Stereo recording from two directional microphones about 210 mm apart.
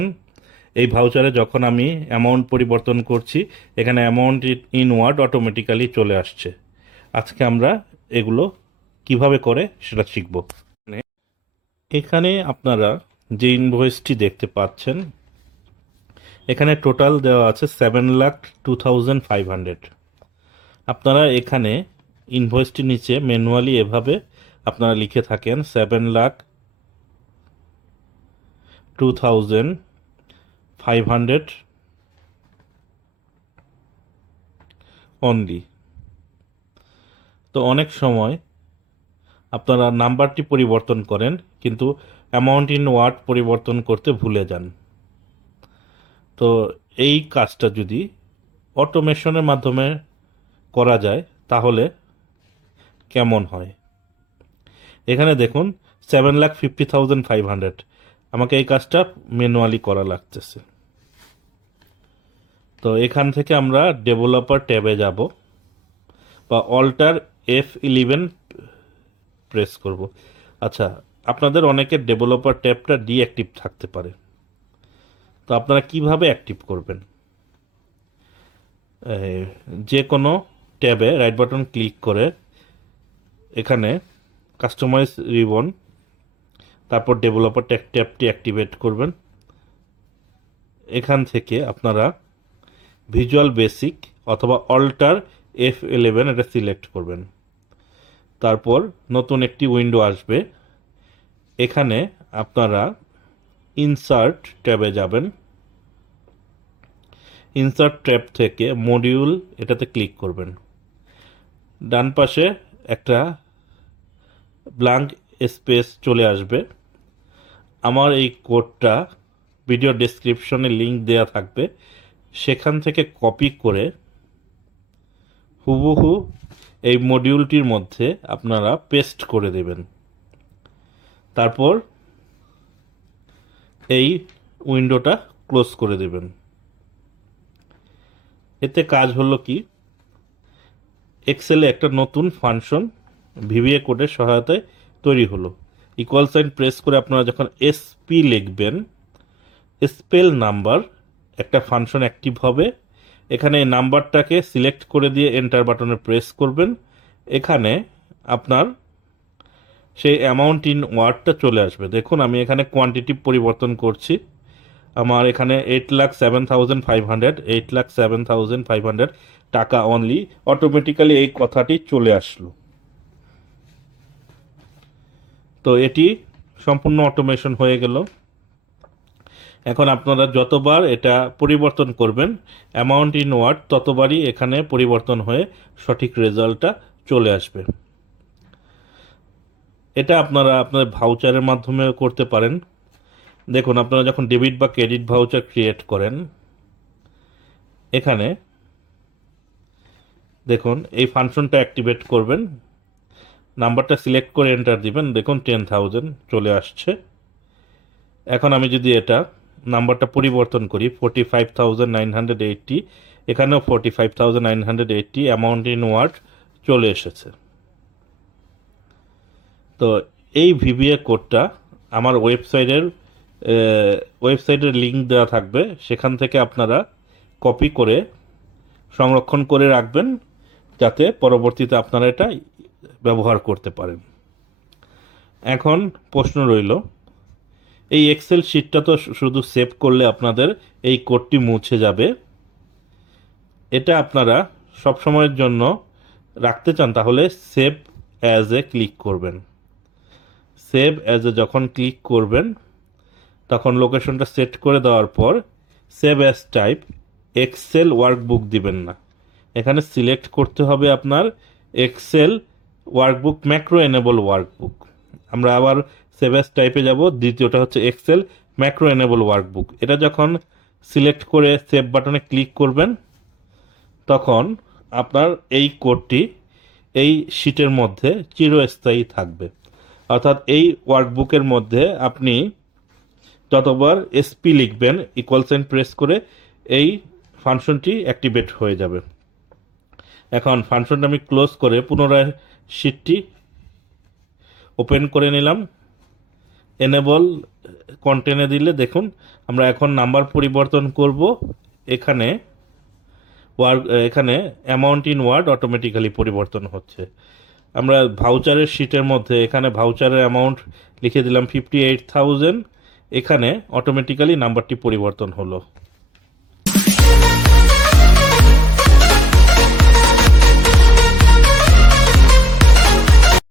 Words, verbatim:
এই ভাউচারে যখন আমি অ্যামাউন্ট পরিবর্তন করছি এখানে অ্যামাউন্ট ইনওয়ার্ড অটোমেটিক্যালি চলে আসছে। আজকে আমরা এগুলো কিভাবে করে সেটা শিখব। এখানে আপনারা যে ইনভয়েসটি দেখতে পাচ্ছেন এখানে টোটাল দেওয়া আছে seven lakh two thousand five hundred. আপনারা এখানে ইনভয়েসটির নিচে ম্যানুয়ালি এভাবে আপনারা লিখে থাকেন seven lakh two thousand five hundred only. তো অনেক সময় আপনারা নাম্বারটি পরিবর্তন করেন কিন্তু অ্যামাউন্ট ইন ওয়ার্ড পরিবর্তন করতে ভুলে যান। তো এই কাজটা যদি অটোমেশনের মাধ্যমে করা যায় তাহলে কেমন হয়। এখানে দেখুন seven lakh fifty thousand five hundred আমাকে এই কাজটা ম্যানুয়ালি করা লাগতেছে। তো এখান থেকে আমরা ডেভেলপার ট্যাবে যাব বা অল্টার এফ ইলেভেন প্রেস করব। আচ্ছা, আপনাদের অনেকের ডেভেলপার ট্যাবটা ডিঅ্যাক্টিভ থাকতে পারে, তো আপনারা কিভাবে অ্যাক্টিভ করবেন। যে কোনো ট্যাবে রাইট বাটন ক্লিক করে এখানে কাস্টমাইজ রিবন তারপর ডেভেলপার ট্যাবটি অ্যাক্টিভেট করবেন। এখান থেকে আপনারা ভিজুয়াল বেসিক অথবা অল্টার এফ ইলেভেন এটা সিলেক্ট করবেন। তারপর নতুন একটি উইন্ডো আসবে। এখানে আপনারা ইনসার্ট ট্যাবে যাবেন। ইনসার্ট ট্যাব থেকে মডিউল এটাতে ক্লিক করবেন। ডান পাশে একটা ব্ল্যাঙ্ক স্পেস চলে আসবে। আমার এই কোডটা ভিডিও ডেসক্রিপশনে লিঙ্ক দেওয়া থাকবে, সেখান থেকে কপি করে হুবহু এই মডিউলটির মধ্যে আপনারা পেস্ট করে দেবেন। তারপর এই উইন্ডোটা ক্লোজ করে দেবেন। এতে কাজ হলো কি, এক্সেলে একটা নতুন ফাংশন ভিভিএ কোডের সহায়তায় তৈরি হলো। ইকুয়াল সাইন প্রেস করে আপনারা যখন এসপি লিখবেন স্পেল নাম্বার একটা ফাংশন অ্যাক্টিভ হবে। এখানে নাম্বারটাকে সিলেক্ট করে দিয়ে এন্টার বাটনে প্রেস করবেন। এখানে আপনার সেই অ্যামাউন্ট ইন ওয়ার্ডটা চলে আসবে। দেখুন আমি এখানে কোয়ান্টিটি পরিবর্তন করছি। আমার এখানে eight lakh seven thousand five hundred eight lakh seven thousand five hundred টাকা অনলি, অটোমেটিক্যালি এই কথাটি চলে আসলো। তো এটি সম্পূর্ণ অটোমেশন হয়ে গেল। এখন আপনারা যতবার এটা পরিবর্তন করবেন অ্যামাউন্ট ইন ওয়ার্ড ততবারই এখানে পরিবর্তন হয়ে সঠিক রেজাল্টটা চলে আসবে। এটা আপনারা আপনার ভাউচারের মাধ্যমে করতে পারেন। দেখুন আপনারা যখন ডেবিট বা ক্রেডিট ভাউচার ক্রিয়েট করেন এখানে দেখুন এই ফাংশনটা অ্যাক্টিভেট করবেন, নাম্বারটা সিলেক্ট করে এন্টার দিবেন, দেখুন টেন থাউজেন্ড চলে আসছে। এখন আমি যদি এটা নাম্বারটা পরিবর্তন করি forty five thousand nine hundred eighty, এখানেও forty five thousand nine hundred eighty amount in word চলে এসেছে। তো এই ভিভিএ কোডটা আমার ওয়েবসাইটের ওয়েবসাইটের লিঙ্ক দেওয়া থাকবে, সেখান থেকে আপনারা কপি করে সংরক্ষণ করে রাখবেন যাতে পরবর্তীতে আপনারা এটা ব্যবহার করতে পারেন। এখন প্রশ্ন রইল, এই এক্সেল শিটটা তো শুধু সেভ করলে আপনাদের এই কোডটি মুছে যাবে, এটা আপনারা সব সময়ের জন্য রাখতে চান তাহলে সেভ অ্যাজ এ ক্লিক করবেন। সেভ অ্যাজ এ যখন ক্লিক করবেন তখন লোকেশনটা সেট করে দেওয়ার পর save as type Excel workbook দিবেন না, এখানে সিলেক্ট করতে হবে আপনার Excel workbook macro enable workbook. আমরা আবার সেভ অ্যাজ টাইপে যাব, দ্বিতীয়টা হচ্ছে এক্সেল ম্যাক্রো এনেবল ওয়ার্কবুক। এটা যখন সিলেক্ট করে সেভ বাটনে ক্লিক করবেন তখন আপনার এই কোডটি এই শিটের মধ্যে চিরস্থায়ী থাকবে, অর্থাৎ এই ওয়ার্কবুকের মধ্যে আপনি যতবার এসপি লিখবেন ইকুয়াল সাইন প্রেস করে এই ফাংশনটি অ্যাক্টিভেট হয়ে যাবে। এখন ফাংশনটা আমি ক্লোজ করে পুনরায় শিটটি ওপেন করে নিলাম, এনেবল কন্টেন্টে দিলে দেখুন আমরা এখন নাম্বার পরিবর্তন করব, এখানে ওয়ার্ক এখানে অ্যামাউন্ট ইন ওয়ার্ড অটোমেটিক্যালি পরিবর্তন হচ্ছে। আমরা ভাউচারের শিটের মধ্যে এখানে ভাউচারের অ্যামাউন্ট লিখে দিলাম ফিফটি এইট থাউজেন্ড, এখানে অটোমেটিক্যালি নাম্বারটি পরিবর্তন হলো।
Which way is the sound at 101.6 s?
35° right (ahead or behind).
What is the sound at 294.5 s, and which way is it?
Speech, 35° right (ahead or behind).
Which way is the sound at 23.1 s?
30° right (ahead or behind).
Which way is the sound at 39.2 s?
30° right (ahead or behind).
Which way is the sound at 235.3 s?
35° right (ahead or behind).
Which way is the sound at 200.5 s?
35° right (ahead or behind).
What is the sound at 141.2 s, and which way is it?
Speech, 35° right (ahead or behind).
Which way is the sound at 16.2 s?
40° right (ahead or behind).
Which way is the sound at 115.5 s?
35° right (ahead or behind).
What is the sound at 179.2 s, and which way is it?
Speech, 35° right (ahead or behind).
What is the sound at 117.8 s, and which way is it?
A man's voice, 35° right (ahead or behind).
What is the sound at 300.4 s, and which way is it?
Speech, 35° right (ahead or behind).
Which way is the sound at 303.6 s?
35° right (ahead or behind).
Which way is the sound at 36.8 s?
30° right (ahead or behind).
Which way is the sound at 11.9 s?
40° right (ahead or behind).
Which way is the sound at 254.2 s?
35° right (ahead or behind).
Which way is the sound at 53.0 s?
30° right (ahead or behind).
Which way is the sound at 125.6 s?
35° right (ahead or behind).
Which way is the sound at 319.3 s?
Centre (ahead or behind).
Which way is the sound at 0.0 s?
40° right (ahead or behind).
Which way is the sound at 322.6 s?
Centre (ahead or behind).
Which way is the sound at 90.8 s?
35° right (ahead or behind).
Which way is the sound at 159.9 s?
35° right (ahead or behind).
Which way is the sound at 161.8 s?
35° right (ahead or behind).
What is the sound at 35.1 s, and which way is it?
Speech, 30° right (ahead or behind).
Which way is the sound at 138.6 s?
35° right (ahead or behind).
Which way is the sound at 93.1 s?
35° right (ahead or behind).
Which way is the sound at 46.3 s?
35° right (ahead or behind).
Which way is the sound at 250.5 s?
35° right (ahead or behind).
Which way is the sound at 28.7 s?
35° right (ahead or behind).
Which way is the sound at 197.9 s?
35° right (ahead or behind).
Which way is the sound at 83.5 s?
35° right (ahead or behind).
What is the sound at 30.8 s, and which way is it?
Speech, 35° right (ahead or behind).